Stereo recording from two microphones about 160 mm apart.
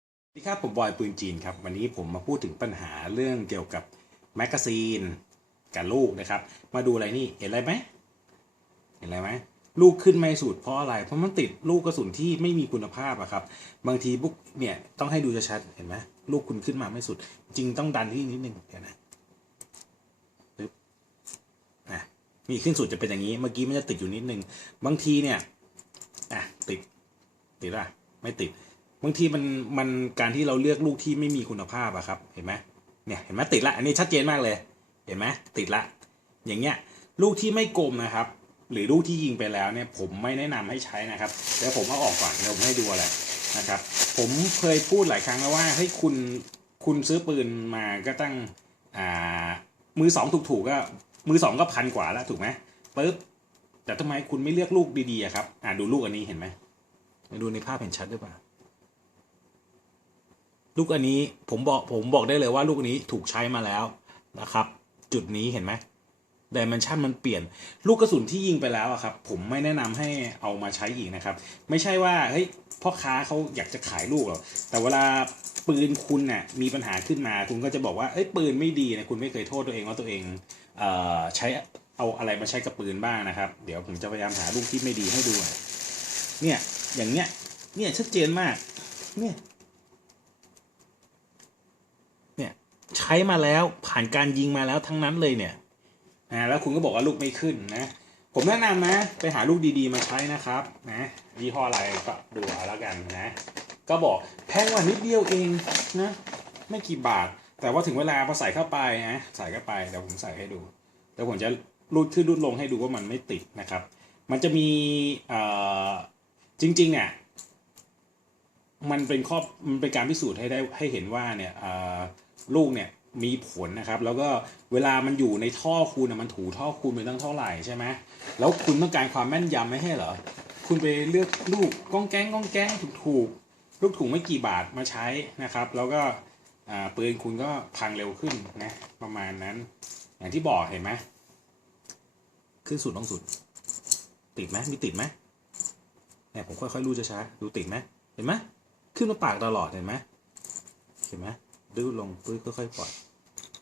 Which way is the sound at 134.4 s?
15° right (ahead or behind).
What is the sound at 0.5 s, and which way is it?
Speech, 10° right (ahead or behind).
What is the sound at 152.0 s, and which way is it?
Speech, 15° right (ahead or behind).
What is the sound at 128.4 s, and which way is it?
Speech, 15° right (ahead or behind).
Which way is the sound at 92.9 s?
15° right (ahead or behind).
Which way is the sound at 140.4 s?
5° left (ahead or behind).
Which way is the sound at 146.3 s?
15° right (ahead or behind).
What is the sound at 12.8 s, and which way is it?
Speech, 15° right (ahead or behind).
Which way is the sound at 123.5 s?
5° right (ahead or behind).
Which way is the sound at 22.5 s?
15° right (ahead or behind).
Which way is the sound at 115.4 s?
20° right (ahead or behind).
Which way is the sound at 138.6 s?
20° right (ahead or behind).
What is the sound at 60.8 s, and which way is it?
Speech, 10° right (ahead or behind).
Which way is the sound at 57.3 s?
15° right (ahead or behind).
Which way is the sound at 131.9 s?
15° right (ahead or behind).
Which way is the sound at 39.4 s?
10° right (ahead or behind).